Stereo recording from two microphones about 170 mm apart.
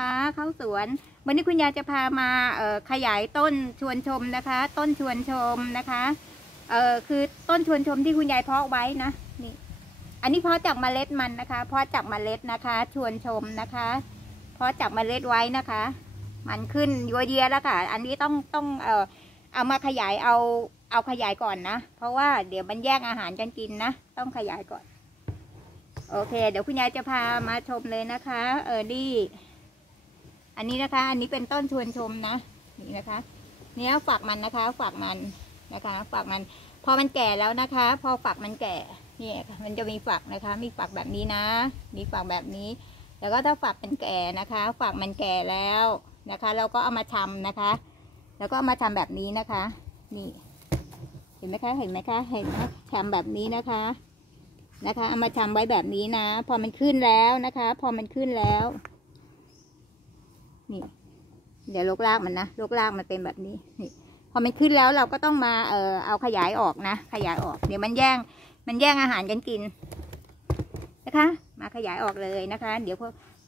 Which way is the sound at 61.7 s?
20° left (ahead or behind).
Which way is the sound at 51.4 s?
30° left (ahead or behind).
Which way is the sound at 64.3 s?
25° left (ahead or behind).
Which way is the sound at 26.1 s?
10° left (ahead or behind).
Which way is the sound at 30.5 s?
5° left (ahead or behind).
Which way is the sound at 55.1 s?
35° left (ahead or behind).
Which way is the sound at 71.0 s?
10° left (ahead or behind).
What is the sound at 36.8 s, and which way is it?
A woman's voice, 30° left (ahead or behind).